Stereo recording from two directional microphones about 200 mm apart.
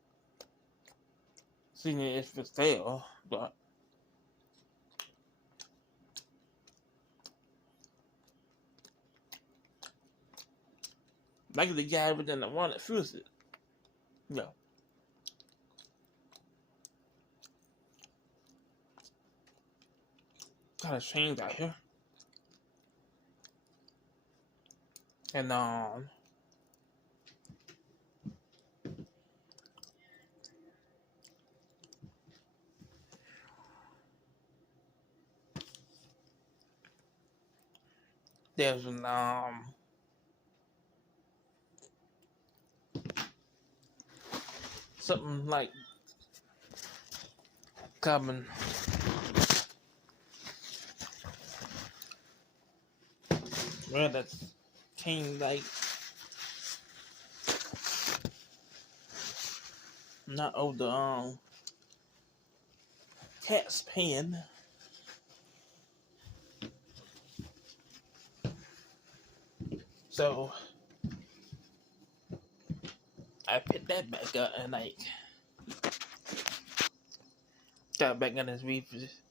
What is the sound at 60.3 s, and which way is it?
Speech, 20° left (ahead or behind).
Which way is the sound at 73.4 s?
15° left (ahead or behind).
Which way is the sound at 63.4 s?
15° left (ahead or behind).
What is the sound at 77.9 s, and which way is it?
Speech, 15° left (ahead or behind).